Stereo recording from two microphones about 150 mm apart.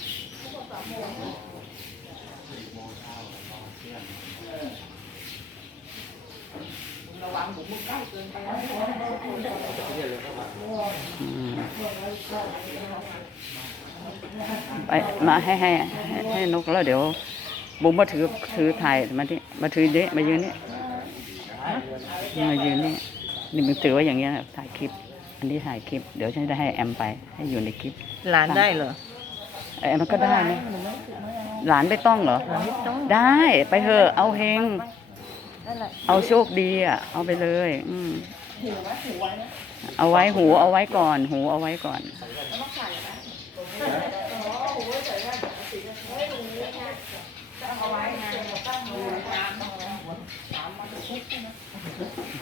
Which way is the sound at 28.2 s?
25° right (ahead or behind).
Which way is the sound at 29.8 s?
10° right (ahead or behind).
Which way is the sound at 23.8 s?
5° right (ahead or behind).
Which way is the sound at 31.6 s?
10° right (ahead or behind).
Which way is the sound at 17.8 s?
10° right (ahead or behind).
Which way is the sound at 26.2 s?
5° right (ahead or behind).